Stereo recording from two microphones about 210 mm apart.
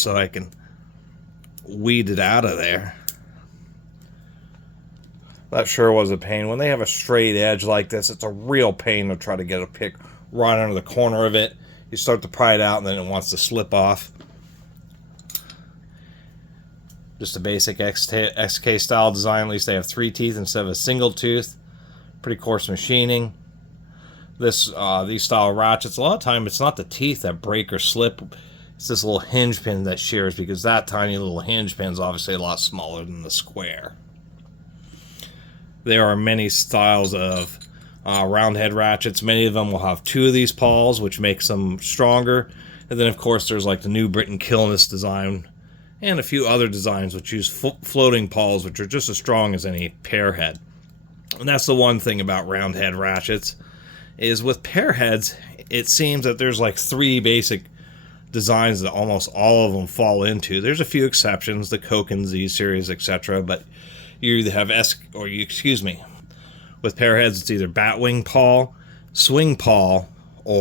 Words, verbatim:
so I can weed it out of there. That sure was a pain. When they have a straight edge like this, it's a real pain to try to get a pick right under the corner of it. You start to pry it out and then it wants to slip off. Just a basic X K style design. At least they have three teeth instead of a single tooth. Pretty coarse machining. This uh, these style ratchets, a lot of time it's not the teeth that break or slip. It's this little hinge pin that shears, because that tiny little hinge pin is obviously a lot smaller than the square. There are many styles of uh, round head ratchets. Many of them will have two of these pawls, which makes them stronger. And then of course there's like the New Britain Killness design and a few other designs which use fo floating pawls, which are just as strong as any pair head. And that's the one thing about round head ratchets, is with pair heads, it seems that there's like three basic designs that almost all of them fall into. There's a few exceptions, the Koken Z series, et cetera, but you either have S, or you, excuse me, with pair heads, it's either batwing pawl, swing pawl,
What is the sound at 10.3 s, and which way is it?
Speech, 25° left (ahead or behind).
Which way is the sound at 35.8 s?
40° left (ahead or behind).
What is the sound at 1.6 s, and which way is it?
Speech, 40° left (ahead or behind).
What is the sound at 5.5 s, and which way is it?
Speech, 10° left (ahead or behind).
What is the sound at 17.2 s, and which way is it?
Speech, 20° left (ahead or behind).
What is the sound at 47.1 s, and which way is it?
Speech, 45° left (ahead or behind).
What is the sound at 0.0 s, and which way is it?
Speech, 40° left (ahead or behind).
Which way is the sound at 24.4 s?
20° left (ahead or behind).